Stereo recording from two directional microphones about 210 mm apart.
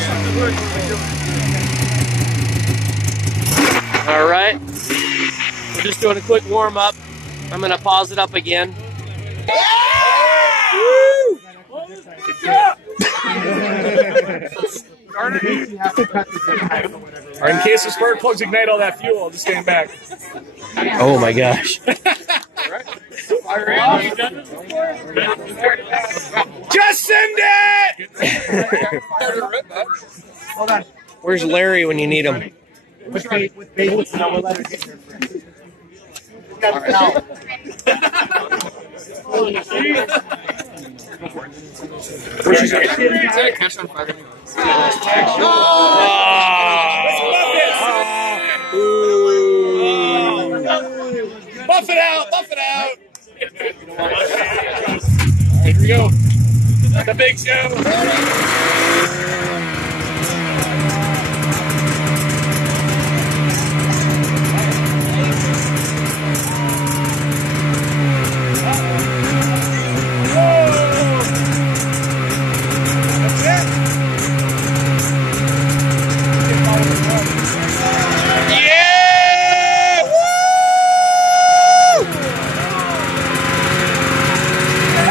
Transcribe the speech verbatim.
All right, we're just doing a quick warm up. I'm gonna pause it up again. Woo! Or in case the spark plugs ignite all that fuel, I'll just stand back. Oh my gosh. Just send it! Hold on. Where's Larry when you need him? Catch on fire. Oh! Buff it out! Buff it out! Here we go. The big show.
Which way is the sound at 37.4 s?
40° left (ahead or behind).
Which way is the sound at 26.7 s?
45° right (ahead or behind).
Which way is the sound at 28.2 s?
5° left (ahead or behind).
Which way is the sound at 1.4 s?
Centre (ahead or behind).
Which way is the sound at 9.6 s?
20° left (ahead or behind).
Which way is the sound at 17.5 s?
45° right (ahead or behind).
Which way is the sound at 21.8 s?
45° right (ahead or behind).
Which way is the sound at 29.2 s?
25° right (ahead or behind).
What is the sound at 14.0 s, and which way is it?
Speech, 20° left (ahead or behind).